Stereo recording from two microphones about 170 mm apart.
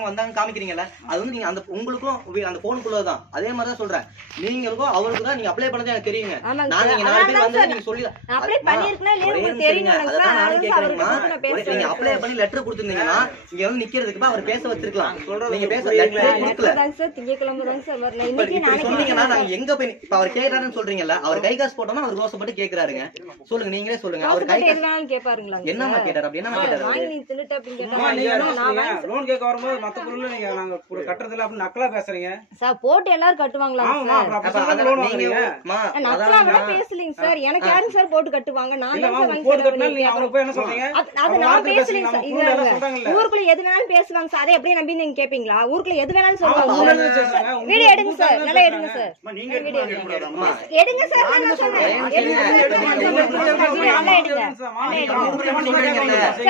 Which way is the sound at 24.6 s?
40° left (ahead or behind).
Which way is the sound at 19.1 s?
20° left (ahead or behind).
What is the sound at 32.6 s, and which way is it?
A woman's voice, 35° left (ahead or behind).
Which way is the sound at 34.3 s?
20° left (ahead or behind).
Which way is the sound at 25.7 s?
15° left (ahead or behind).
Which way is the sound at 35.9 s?
35° left (ahead or behind).